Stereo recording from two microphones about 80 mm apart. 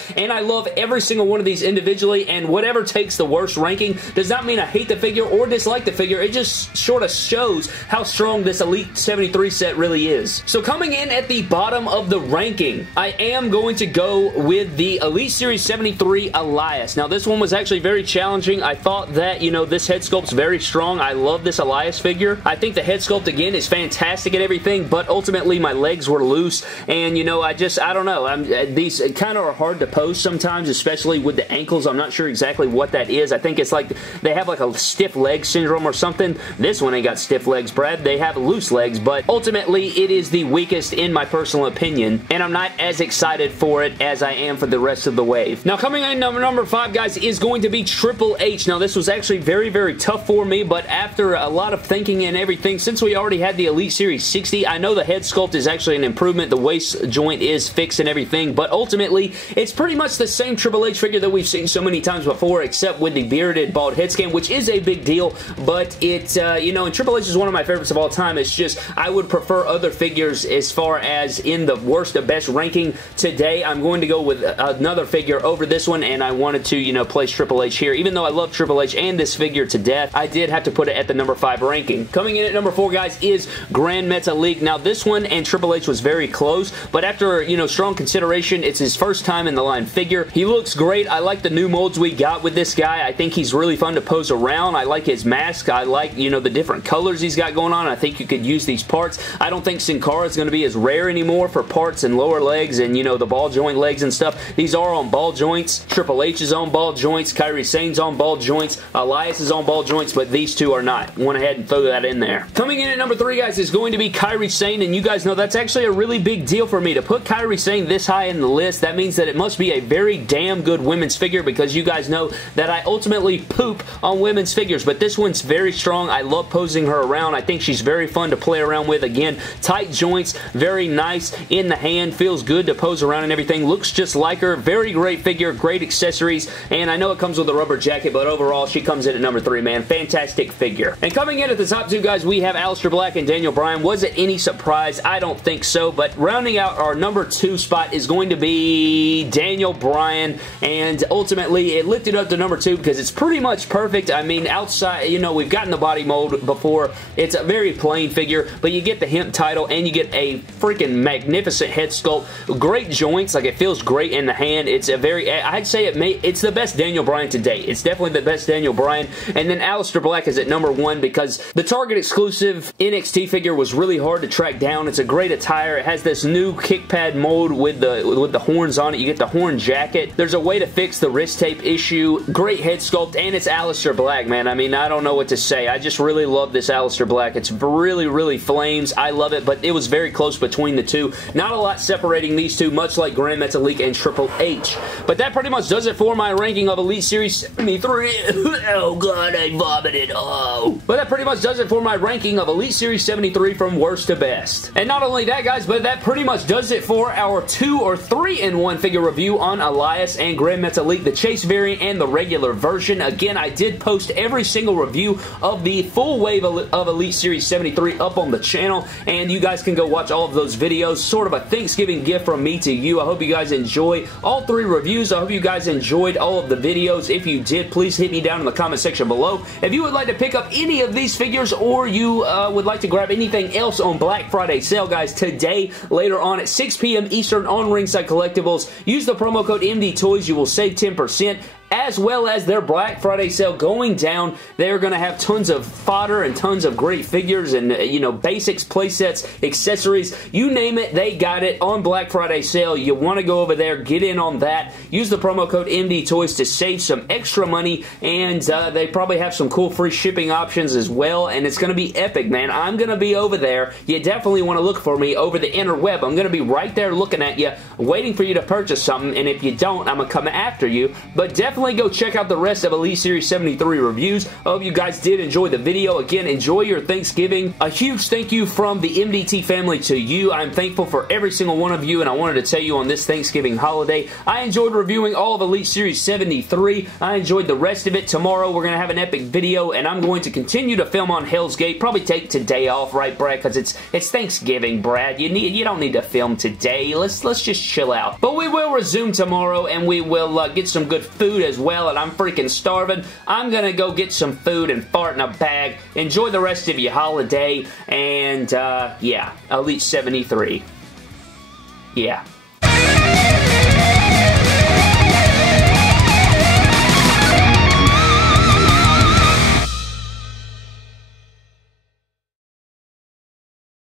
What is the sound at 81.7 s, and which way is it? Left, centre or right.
Speech, left.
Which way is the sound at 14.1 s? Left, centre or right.
Centre.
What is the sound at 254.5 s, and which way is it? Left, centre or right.
Speech, left.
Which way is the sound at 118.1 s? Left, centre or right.
Centre.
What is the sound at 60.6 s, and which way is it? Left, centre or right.
Speech, left.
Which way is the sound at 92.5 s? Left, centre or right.
Centre.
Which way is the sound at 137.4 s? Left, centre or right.
Left.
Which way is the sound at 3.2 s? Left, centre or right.
Centre.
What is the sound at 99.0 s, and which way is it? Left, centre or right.
Speech, left.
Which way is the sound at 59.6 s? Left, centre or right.
Left.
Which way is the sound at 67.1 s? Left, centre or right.
Left.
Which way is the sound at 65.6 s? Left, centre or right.
Left.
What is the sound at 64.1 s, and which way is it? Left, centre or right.
Speech, left.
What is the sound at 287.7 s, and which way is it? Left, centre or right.
Speech, left.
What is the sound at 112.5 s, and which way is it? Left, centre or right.
Speech, left.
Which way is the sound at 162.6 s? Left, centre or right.
Centre.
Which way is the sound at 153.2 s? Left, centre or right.
Centre.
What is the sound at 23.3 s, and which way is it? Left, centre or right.
Speech, centre.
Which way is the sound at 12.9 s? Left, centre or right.
Left.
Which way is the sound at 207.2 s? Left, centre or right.
Left.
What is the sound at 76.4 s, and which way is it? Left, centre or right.
Speech, centre.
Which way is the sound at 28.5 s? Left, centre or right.
Left.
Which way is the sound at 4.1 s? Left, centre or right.
Left.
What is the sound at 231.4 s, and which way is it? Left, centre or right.
Speech, left.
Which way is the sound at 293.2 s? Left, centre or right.
Left.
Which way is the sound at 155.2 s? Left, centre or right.
Left.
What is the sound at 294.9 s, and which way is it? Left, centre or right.
Speech, left.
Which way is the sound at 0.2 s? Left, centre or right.
Left.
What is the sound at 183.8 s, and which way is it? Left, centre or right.
Speech, centre.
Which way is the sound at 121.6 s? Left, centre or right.
Left.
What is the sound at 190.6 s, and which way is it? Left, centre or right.
Speech, left.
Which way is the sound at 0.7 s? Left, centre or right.
Left.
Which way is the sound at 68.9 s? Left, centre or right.
Left.